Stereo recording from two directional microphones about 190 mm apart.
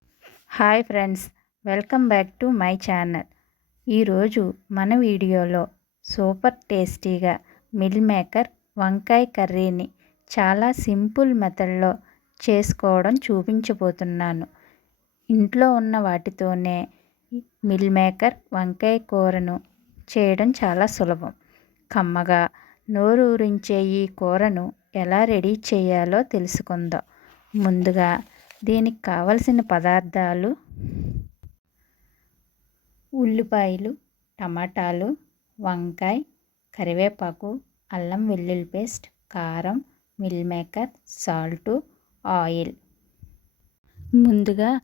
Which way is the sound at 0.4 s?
35° left (ahead or behind).